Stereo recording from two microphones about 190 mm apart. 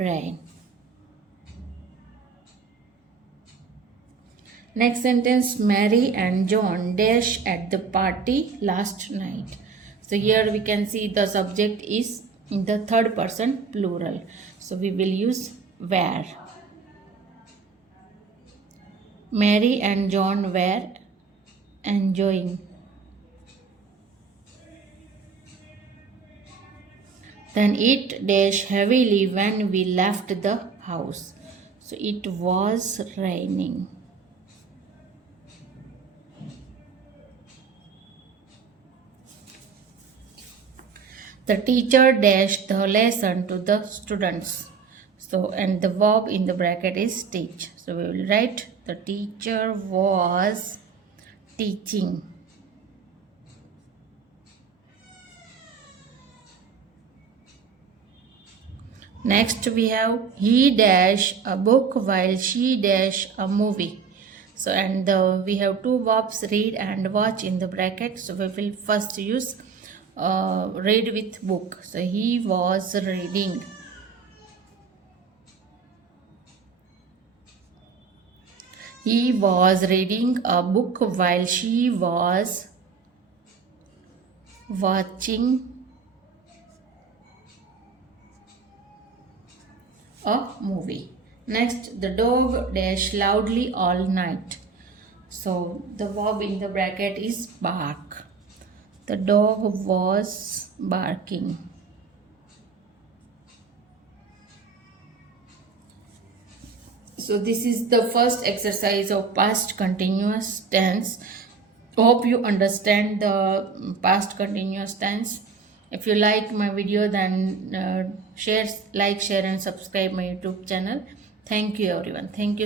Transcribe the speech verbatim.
Rain. Next sentence, Mary and John dash at the party last night. So here we can see the subject is in the third person plural. So we will use were. Mary and John were enjoying. Then it dash heavily when we left the house. So it was raining. The teacher dashed the lesson to the students. So, and the verb in the bracket is teach. So we will write the teacher was teaching. Next we have he dash a book while she dash a movie. So and the, we have two verbs, read and watch in the bracket. So we will first use uh, read with book. So he was reading. He was reading a book while she was watching a movie. Next, the dog dash loudly all night. So the verb in the bracket is bark. The dog was barking. So this is the first exercise of past continuous tense. Hope you understand the past continuous tense. If you like my video, then uh, share, like, share and subscribe my YouTube channel. Thank you everyone. Thank you.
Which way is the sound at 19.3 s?
40° right (ahead or behind).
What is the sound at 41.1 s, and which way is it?
Speech, 45° right (ahead or behind).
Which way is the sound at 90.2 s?
45° right (ahead or behind).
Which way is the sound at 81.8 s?
45° right (ahead or behind).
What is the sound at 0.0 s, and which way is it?
Speech, 40° right (ahead or behind).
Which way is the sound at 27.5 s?
40° right (ahead or behind).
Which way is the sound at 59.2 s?
45° right (ahead or behind).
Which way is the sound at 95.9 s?
45° right (ahead or behind).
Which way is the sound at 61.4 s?
50° right (ahead or behind).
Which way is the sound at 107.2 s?
55° right (ahead or behind).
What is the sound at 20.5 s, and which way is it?
Speech, 40° right (ahead or behind).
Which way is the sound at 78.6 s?
50° right (ahead or behind).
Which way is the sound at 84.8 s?
45° right (ahead or behind).